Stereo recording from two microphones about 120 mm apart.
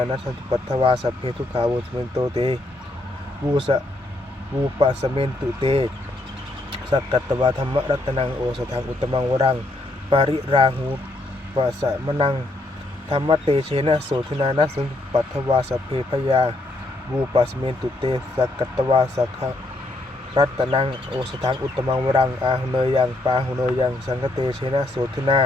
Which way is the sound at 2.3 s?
60° right (ahead or behind).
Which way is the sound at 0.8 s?
45° right (ahead or behind).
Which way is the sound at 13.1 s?
40° right (ahead or behind).